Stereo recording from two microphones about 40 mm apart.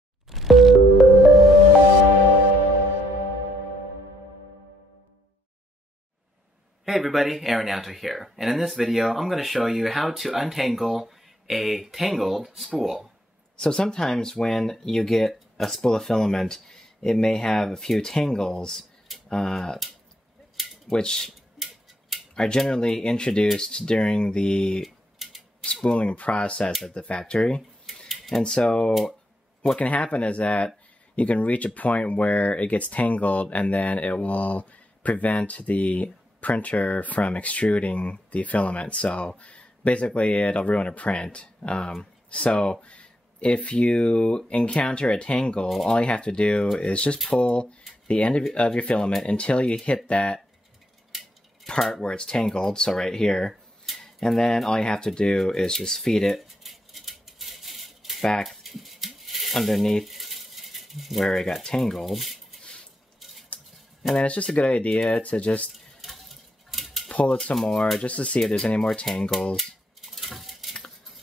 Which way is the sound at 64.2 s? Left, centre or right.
Left.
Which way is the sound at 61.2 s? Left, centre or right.
Centre.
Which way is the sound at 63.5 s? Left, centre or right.
Left.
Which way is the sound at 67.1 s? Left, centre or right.
Left.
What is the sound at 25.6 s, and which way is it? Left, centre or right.
Speech, left.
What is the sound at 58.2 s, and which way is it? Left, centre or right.
Speech, centre.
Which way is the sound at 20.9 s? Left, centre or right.
Centre.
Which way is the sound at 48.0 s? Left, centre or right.
Left.